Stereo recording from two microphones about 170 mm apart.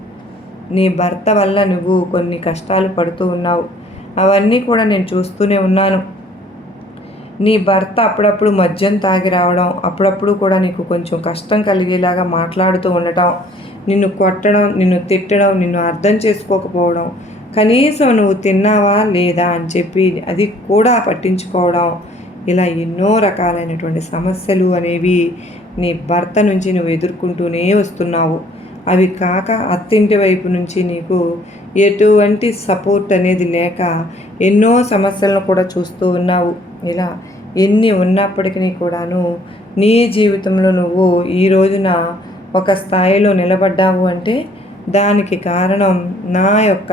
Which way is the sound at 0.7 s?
35° left (ahead or behind).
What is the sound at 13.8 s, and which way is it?
Speech, 45° left (ahead or behind).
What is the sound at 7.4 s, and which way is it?
Speech, 35° left (ahead or behind).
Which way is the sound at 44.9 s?
40° left (ahead or behind).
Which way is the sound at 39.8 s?
35° left (ahead or behind).